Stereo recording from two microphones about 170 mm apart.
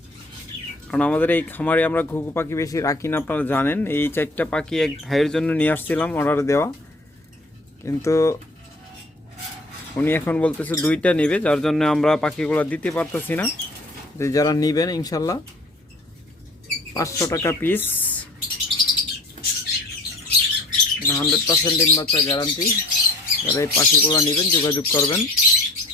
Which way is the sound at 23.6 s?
20° left (ahead or behind).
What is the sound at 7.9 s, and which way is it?
Speech, 15° left (ahead or behind).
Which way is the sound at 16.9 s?
20° left (ahead or behind).